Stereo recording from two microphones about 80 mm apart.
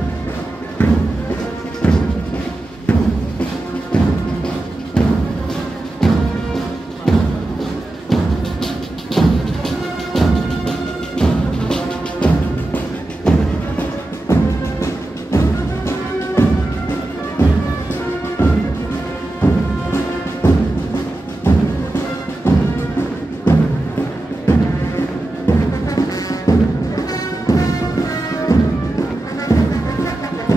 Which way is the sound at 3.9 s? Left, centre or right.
Centre.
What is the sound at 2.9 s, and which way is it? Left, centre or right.
Timpani, centre.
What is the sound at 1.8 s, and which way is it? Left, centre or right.
Music, centre.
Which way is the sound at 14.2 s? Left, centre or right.
Left.